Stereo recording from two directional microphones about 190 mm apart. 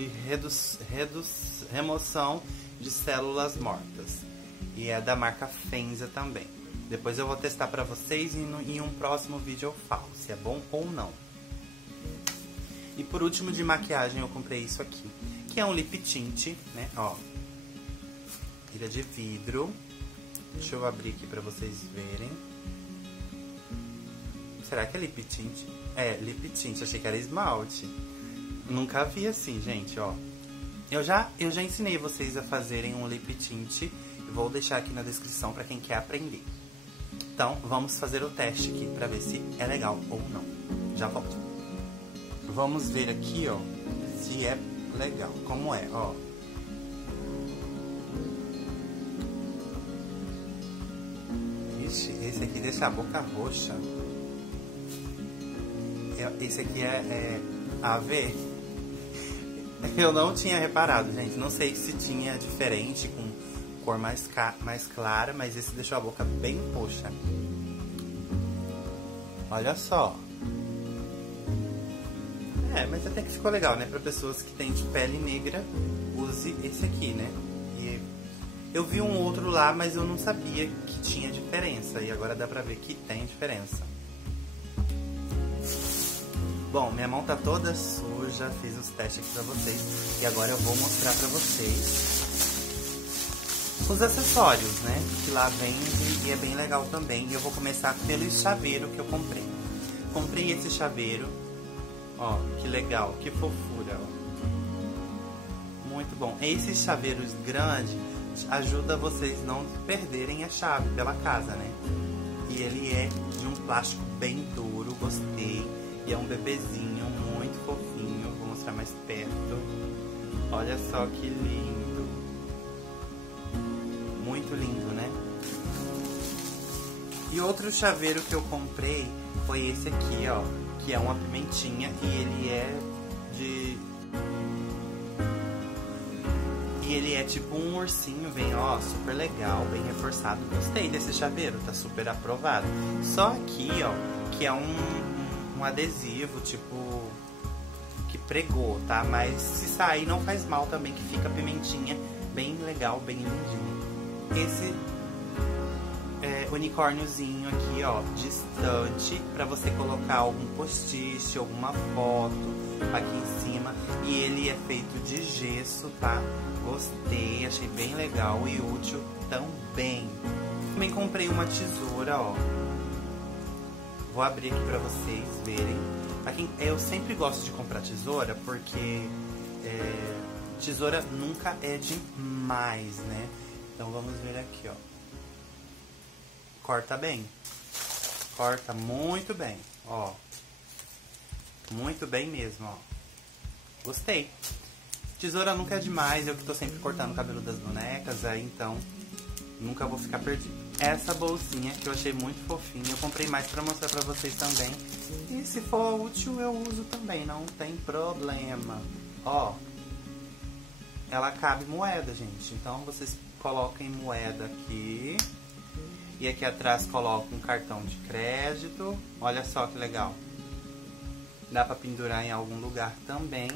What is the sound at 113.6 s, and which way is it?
Speech, 15° right (ahead or behind).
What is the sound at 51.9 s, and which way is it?
Speech, 15° right (ahead or behind).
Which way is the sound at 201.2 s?
10° right (ahead or behind).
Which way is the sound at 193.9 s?
10° right (ahead or behind).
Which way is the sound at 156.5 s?
10° right (ahead or behind).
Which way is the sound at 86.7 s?
10° right (ahead or behind).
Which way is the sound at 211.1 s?
15° right (ahead or behind).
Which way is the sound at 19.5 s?
15° right (ahead or behind).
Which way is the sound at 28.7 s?
10° right (ahead or behind).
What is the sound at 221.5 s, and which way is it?
Speech, 10° right (ahead or behind).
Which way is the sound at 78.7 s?
10° right (ahead or behind).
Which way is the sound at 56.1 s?
15° right (ahead or behind).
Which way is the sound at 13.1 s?
10° right (ahead or behind).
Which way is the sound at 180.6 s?
10° right (ahead or behind).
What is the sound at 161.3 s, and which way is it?
Speech, 10° right (ahead or behind).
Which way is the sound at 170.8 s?
10° right (ahead or behind).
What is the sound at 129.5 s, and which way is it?
Speech, 15° right (ahead or behind).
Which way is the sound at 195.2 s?
10° right (ahead or behind).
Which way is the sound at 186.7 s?
15° right (ahead or behind).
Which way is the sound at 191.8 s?
15° right (ahead or behind).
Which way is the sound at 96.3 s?
15° right (ahead or behind).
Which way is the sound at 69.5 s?
15° right (ahead or behind).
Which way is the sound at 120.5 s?
10° right (ahead or behind).